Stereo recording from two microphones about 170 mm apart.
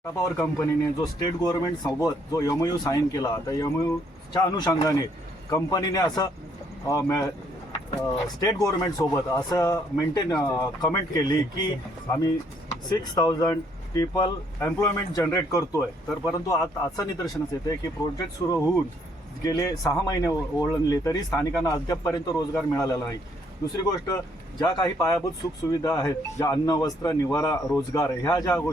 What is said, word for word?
Tata power कंपनीने जो state government सोबत जो एम यू साईन केला, त्या एम यूच्या अनुषंगाने कंपनीने असं स्टेट गव्हर्नमेंट सोबत असं मेंटेन कमेंट केली की आम्ही six thousand people employment generate करतोय. तर परंतु आता असं निदर्शनास येते की प्रोजेक्ट सुरू होऊन गेले सहा महिने ओलांडले तरी स्थानिकांना अद्यापपर्यंत रोजगार मिळालेला नाही. दुसरी गोष्ट, ज्या काही पायाभूत सुखसुविधा आहेत, ज्या अन्न, वस्त्र, निवारा, रोजगार ह्या ज्या गोष्टी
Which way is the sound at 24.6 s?
25° left (ahead or behind).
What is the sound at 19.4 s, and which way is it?
Speech, 20° left (ahead or behind).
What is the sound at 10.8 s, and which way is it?
Speech, 20° left (ahead or behind).